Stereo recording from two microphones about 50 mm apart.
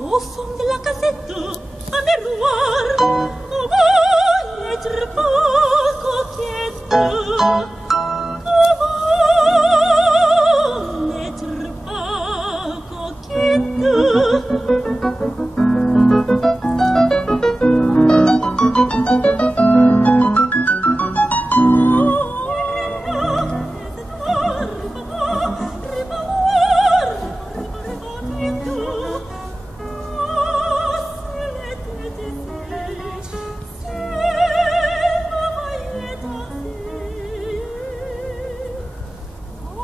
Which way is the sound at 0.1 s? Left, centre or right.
Centre.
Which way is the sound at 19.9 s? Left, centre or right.
Left.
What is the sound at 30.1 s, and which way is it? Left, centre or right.
Opera, centre.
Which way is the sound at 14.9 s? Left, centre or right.
Centre.